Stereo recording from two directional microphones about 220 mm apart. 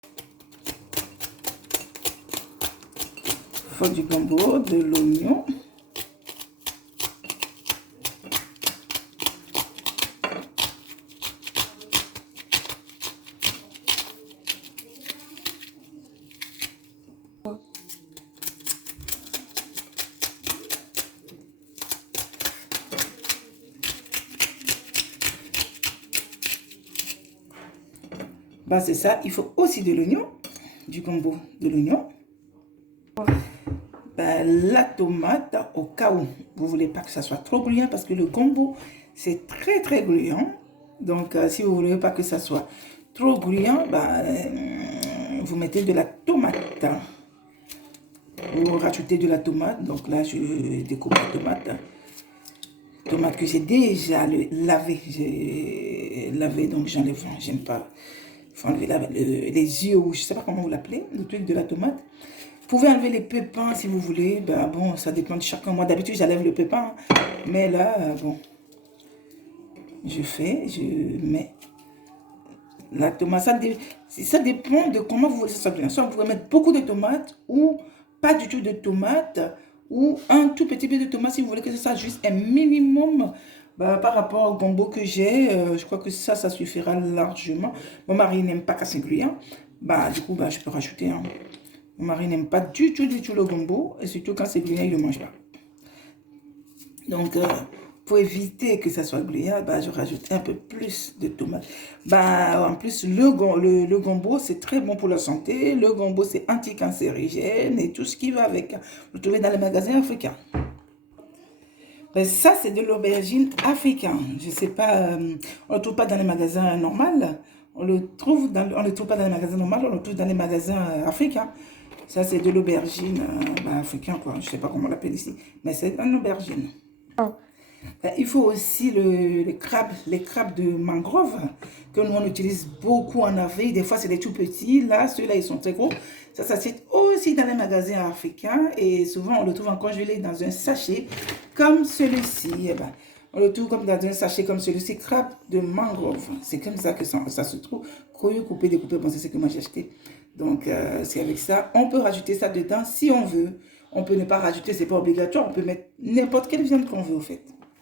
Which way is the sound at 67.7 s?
55° left (ahead or behind).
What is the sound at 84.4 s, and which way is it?
Speech, 55° left (ahead or behind).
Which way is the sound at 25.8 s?
20° left (ahead or behind).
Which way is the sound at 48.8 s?
55° left (ahead or behind).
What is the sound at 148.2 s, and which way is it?
Speech, 40° left (ahead or behind).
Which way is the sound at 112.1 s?
40° left (ahead or behind).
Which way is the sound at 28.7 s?
45° left (ahead or behind).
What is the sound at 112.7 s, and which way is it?
Speech, 45° left (ahead or behind).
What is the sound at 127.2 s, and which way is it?
Speech, centre (ahead or behind).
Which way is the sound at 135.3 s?
45° left (ahead or behind).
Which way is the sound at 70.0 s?
55° left (ahead or behind).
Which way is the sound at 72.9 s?
50° left (ahead or behind).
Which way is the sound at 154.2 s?
45° left (ahead or behind).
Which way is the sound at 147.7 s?
55° left (ahead or behind).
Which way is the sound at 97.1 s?
55° left (ahead or behind).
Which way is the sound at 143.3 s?
45° left (ahead or behind).